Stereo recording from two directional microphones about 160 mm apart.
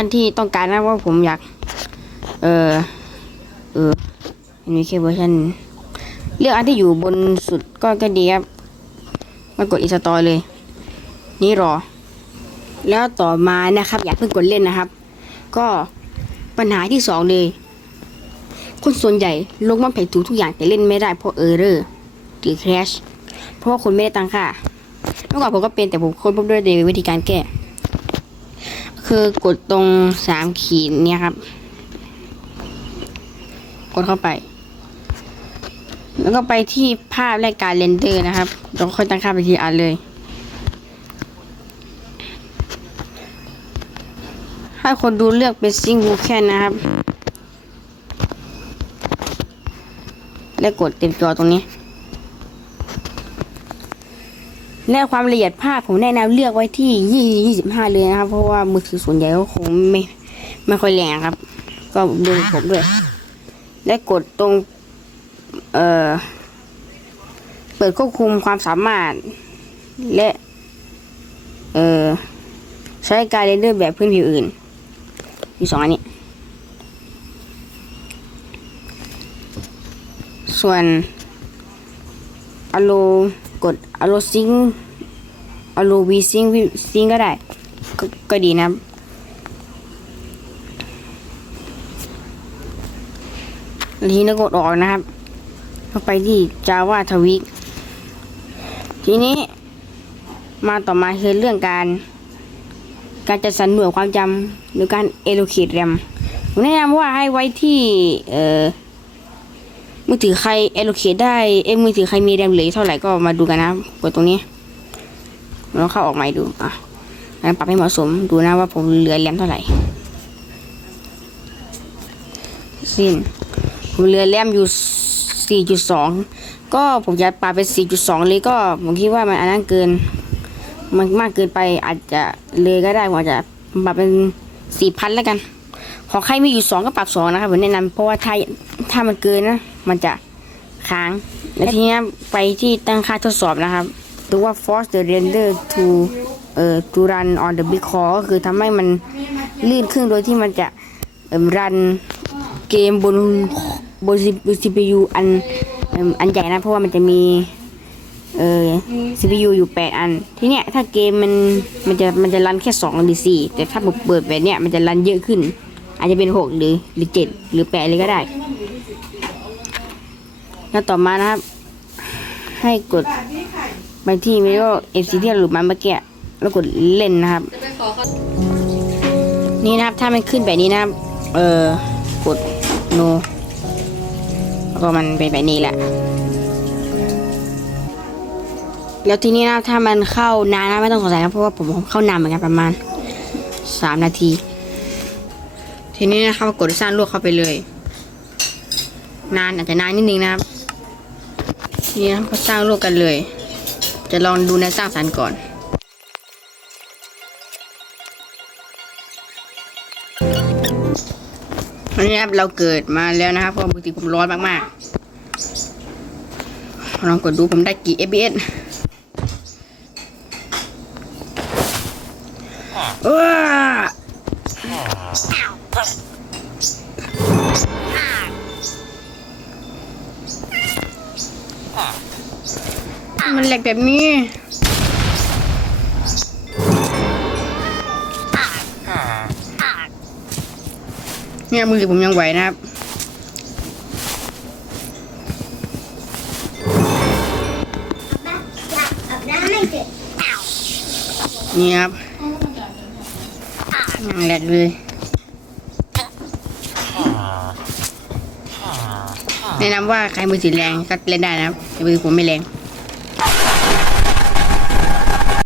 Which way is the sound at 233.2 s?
Centre (ahead or behind).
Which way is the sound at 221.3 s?
Centre (ahead or behind).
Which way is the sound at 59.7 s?
5° left (ahead or behind).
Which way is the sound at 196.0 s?
5° left (ahead or behind).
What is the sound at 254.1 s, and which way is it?
Speech, centre (ahead or behind).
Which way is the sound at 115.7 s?
10° left (ahead or behind).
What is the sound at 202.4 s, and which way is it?
Speech, 5° left (ahead or behind).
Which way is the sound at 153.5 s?
20° left (ahead or behind).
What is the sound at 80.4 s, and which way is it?
Speech, 15° left (ahead or behind).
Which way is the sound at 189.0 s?
Centre (ahead or behind).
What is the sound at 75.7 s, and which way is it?
Speech, centre (ahead or behind).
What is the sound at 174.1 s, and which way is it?
Speech, 15° left (ahead or behind).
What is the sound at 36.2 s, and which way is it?
A woman's voice, 10° left (ahead or behind).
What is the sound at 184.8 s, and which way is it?
Speech, 5° left (ahead or behind).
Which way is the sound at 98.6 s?
10° left (ahead or behind).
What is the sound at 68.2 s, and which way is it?
Speech, 15° left (ahead or behind).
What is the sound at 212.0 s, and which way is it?
Speech, 5° left (ahead or behind).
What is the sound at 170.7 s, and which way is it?
Speech, 5° left (ahead or behind).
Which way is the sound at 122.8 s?
10° left (ahead or behind).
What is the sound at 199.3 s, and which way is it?
Speech, 5° left (ahead or behind).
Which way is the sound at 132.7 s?
10° left (ahead or behind).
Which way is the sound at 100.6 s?
5° left (ahead or behind).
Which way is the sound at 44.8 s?
10° left (ahead or behind).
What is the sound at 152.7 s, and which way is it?
A woman's voice, centre (ahead or behind).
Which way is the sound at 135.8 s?
10° left (ahead or behind).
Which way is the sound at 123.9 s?
10° left (ahead or behind).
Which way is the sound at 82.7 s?
10° left (ahead or behind).